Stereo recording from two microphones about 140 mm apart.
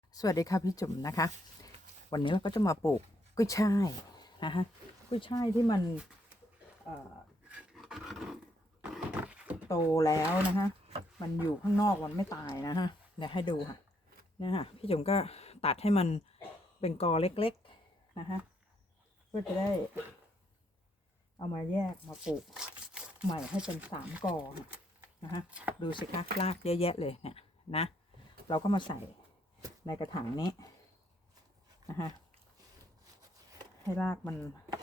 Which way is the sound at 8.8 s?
10° right (ahead or behind).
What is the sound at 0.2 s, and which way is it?
Speech, 25° left (ahead or behind).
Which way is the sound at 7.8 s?
Centre (ahead or behind).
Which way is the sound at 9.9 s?
25° left (ahead or behind).